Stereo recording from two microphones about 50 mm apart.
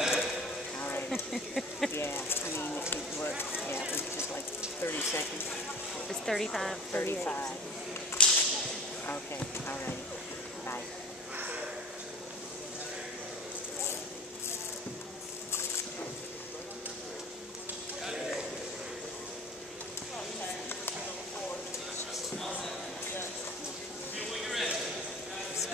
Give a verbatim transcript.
Yeah, I mean, it worked. Yeah, it was just like thirty seconds. It was thirty-five, thirty-five. Okay, all right. Bye.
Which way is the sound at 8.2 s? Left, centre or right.
Left.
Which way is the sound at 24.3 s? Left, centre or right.
Centre.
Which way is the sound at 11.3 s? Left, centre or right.
Right.